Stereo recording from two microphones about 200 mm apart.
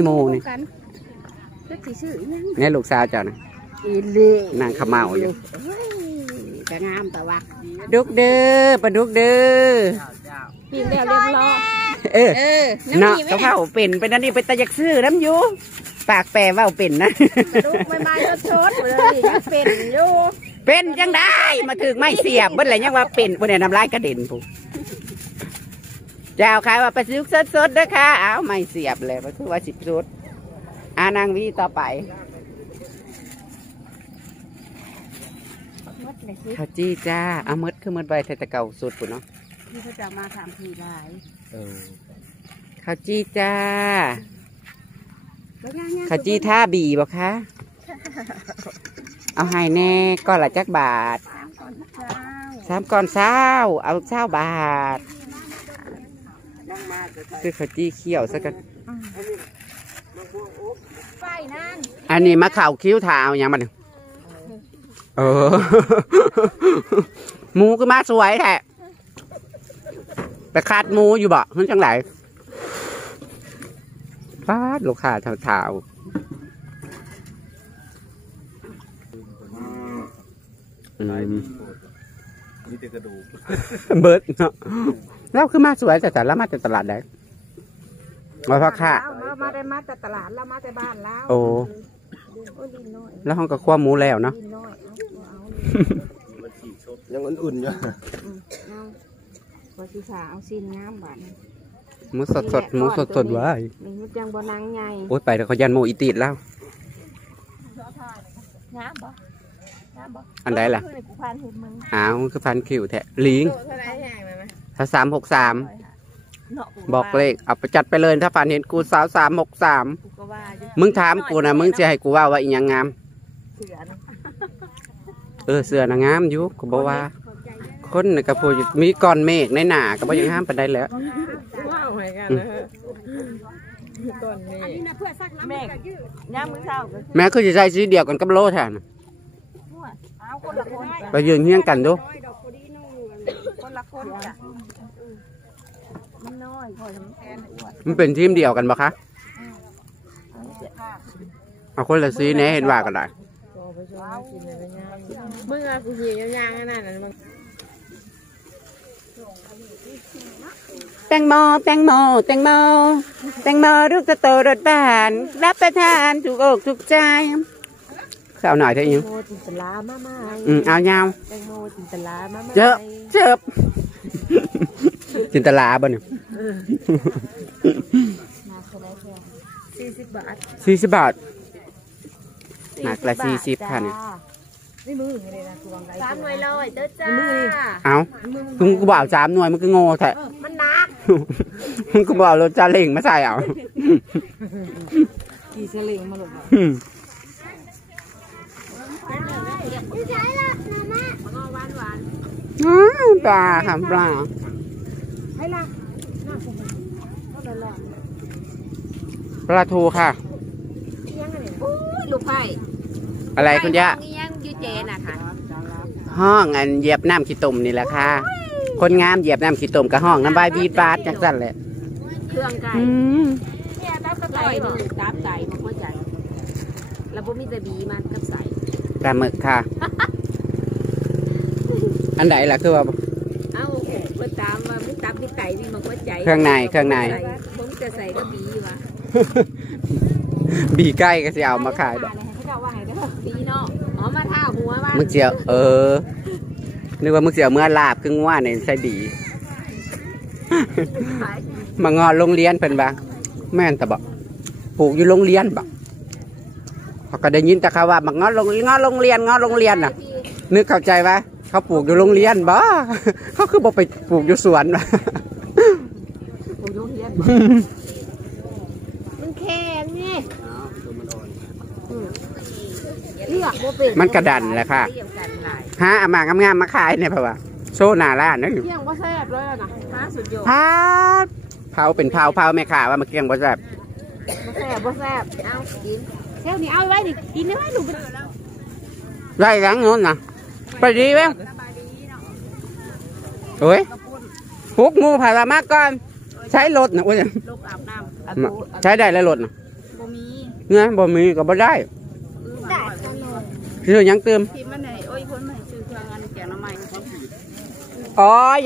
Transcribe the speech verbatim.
โมนี่นี่ลูกสาวเจ้านะนางขมเหลาอยู่กระงามแต่ว่าดุกเด้อปลาดุกเด้อปีนเรียบร้อยเออเนาะกระเพราเป็นเป็นนั่นนี่เป็นตะยักซื้อน้ำยูปากแปรว่าเป็นนะดุกไม่ไม่ก็ชดเลยยังเป็นยูเป็นยังได้มาถึงไม่เสียบเมื่อไรยังว่าเป็นวันนี้น้ำลายกระเด็นปุ๊บเจ้าขายว่าปลาดุกสดๆด้วยค่ะอ้าวไม่เสียบเลยก็คือว่าสิบสดอานางวีต่อไปข้าวจี้จ้าเอามดคือมดใบไทยตะเก่าสุดปุ่นเนาะที่เขาจะมาทำทีไรข้าวจี้จ้าข้าวจี้ท่าบีบอกคะเอาให้แน่ก้อนละจักบาทสามก้อนเศร้าเอาเศร้าบาทคือข้าวจี้เขี้ยวสักกันอันนี้มะข่าวคิ้วเท้าอย่างมันเออหมูก็มาสวยแท้ไปคาดหมูอยู่บ่ขึ้นจังไหนฟาดลูกค้าเท้ามีแต่กระดูกเบิร์ดเนาะแล้วคือมาสวยแต่แต่ละมาจากตลาดไหนมาพักค่ะมาได้มาจากตลาดแล้วมาจากบ้านแล้วโอ้แล้วห้องกับขั้วหมูแล้วเนาะยังอุ่นๆอยู่พอสีขาวซีนน้ำหวานหมูสดสดหมูสดสดไว้มันจังบนังไงโอ๊ยไปแต่เขายันโมอีติดแล้วน้ำบ่น้ำบ่อันใดล่ะอ้าวคือพันคิวแทะลิงถ้าสามหกสามบอกเลขเอาไปจัดไปเลยถ้าฝันเห็นกูสาวสามหกสามมึงถามกูนะมึงจะให้กูว่าว่าอีหยังงามเออเสือนางงามอยู่กูบอกว่าคนในกระโปรงมีก้อนเมฆในหนาก็บอกยังห้ามไปได้แล้วว้าวเหมือนกันนะฮะก้อนเมฆเมฆย่างมือเช้าแม่คือจะใช้สีเดียวกันกับโลแทนไปยืนเฮี้ยงกันดูคนละคนจ้ะมันน้อยมันเป็นทีมเดียวกันปะคะเอาคนละสีเนี้ยเห็นว่ากันได้มึงอะกูเหี้ยยางๆนั่นน่ะมึง แตงโมแตงโมแตงโมแตงโมลูกโตรสบานรับประทานถูกอกถูกใจเอาหน่อยเถอะยังอืมเอาเงาเจอบเจอบจินตลาบ้านเนี่ยสี่สิบบาทสี่สิบบาทหนักละสี่สิบค่ะเนี่ยสามหน่วยลอยเด้อจ้าเอาคุณกูบอกสามหน่วยมันก็โง่แท้มันหนักมึงกูบอกรถจะเล่งมาใส่เอากี่เฉลี่ยมาหรอไม่ใช่หรอกนะแม่หวานหวานอ๋อปลาค่ะปลาให้ละปลาทูค่ะลูกไผ่อะไรคุณย่ายังยูเจนอะค่ะห้องอันเหยียบน้ำขี้ตุ่มนี่แหละค่ะคนงามเหยียบน้ำขี้ตุ่มกับห้องน้ำใบบีดบาดจังสั่นเลยเครื่องไก่เนี่ยตับกระไก่หนึ่งตับไก่มันก็ใจแล้วพวกมีแต่บีมันกับใส่ปลาหมึกค่ะอันไหนล่ะคือว่าเอาไปตามมาไม่ตับที่ไก่นี่มันก็ใจเครื่องในเครื่องในผมจะใส่ก็บีวะบีใกล้ก็จะเอามาขายแบบบีเนาะอ๋อมาท่าหัวบ้างมึงเจียวเออนึกว่ามึงเจียวเมื่อลาบครึ่งว่าเนี่ยใช่ดีมางอโรงเรียนเป็นบ้างแม่นแต่บอกปลูกอยู่โรงเรียนบอกเขาก็ได้ยินแต่เขาว่ามังงอโรงงอโรงเรียนงอโรงเรียนน่ะนึกเข้าใจว่าเขาปลูกอยู่โรงเรียนบ่เขาคือบอกไปปลูกอยู่สวนปลูกโรงเรียนมันแข็งไงมันกระดันแหละค่ะฮะมางามๆมาขายเนี่ยเพราะว่าโซนาล่านั่นอยู่เกี่ยงว่าแซ่บเลยนะฮะสุดยอดเผาเป็นเผาเผาไม่ขาว่ามาเกี่ยงว่าแซ่บว่าแซ่บว่าแซ่บเอากินเที่ยวนี้เอาไว้ดิกินได้ไหมหนูเป็นไรล้างเงินนะไปดีไหมโอ้ยพวกงูผ่านมาก่อนใช้รถนะโอ้ยใช้ได้แล้วรถนะบ่มีเนี่ยบ่มีก็บ่ได้คือยังเติมอ๋อ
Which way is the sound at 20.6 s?
10° left (ahead or behind).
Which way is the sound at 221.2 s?
15° right (ahead or behind).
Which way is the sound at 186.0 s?
50° left (ahead or behind).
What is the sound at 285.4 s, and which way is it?
Speech, 15° left (ahead or behind).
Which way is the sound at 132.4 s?
55° left (ahead or behind).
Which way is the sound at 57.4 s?
5° right (ahead or behind).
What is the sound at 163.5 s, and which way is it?
Speech, 10° left (ahead or behind).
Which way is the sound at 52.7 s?
5° right (ahead or behind).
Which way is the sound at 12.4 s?
55° right (ahead or behind).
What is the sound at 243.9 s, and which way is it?
Speech, 20° left (ahead or behind).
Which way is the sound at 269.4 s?
40° right (ahead or behind).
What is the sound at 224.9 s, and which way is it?
Speech, 25° right (ahead or behind).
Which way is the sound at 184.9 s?
60° right (ahead or behind).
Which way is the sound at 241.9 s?
25° right (ahead or behind).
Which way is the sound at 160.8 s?
5° left (ahead or behind).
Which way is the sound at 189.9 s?
10° left (ahead or behind).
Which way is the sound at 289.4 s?
5° right (ahead or behind).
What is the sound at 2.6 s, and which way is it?
Speech, 15° right (ahead or behind).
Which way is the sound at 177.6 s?
25° right (ahead or behind).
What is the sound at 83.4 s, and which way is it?
Speech, 10° left (ahead or behind).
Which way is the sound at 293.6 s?
Centre (ahead or behind).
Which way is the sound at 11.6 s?
Centre (ahead or behind).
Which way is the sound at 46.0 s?
10° right (ahead or behind).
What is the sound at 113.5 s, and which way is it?
Speech, 45° left (ahead or behind).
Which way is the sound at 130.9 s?
55° left (ahead or behind).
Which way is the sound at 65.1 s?
Centre (ahead or behind).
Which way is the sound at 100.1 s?
40° right (ahead or behind).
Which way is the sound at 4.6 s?
5° right (ahead or behind).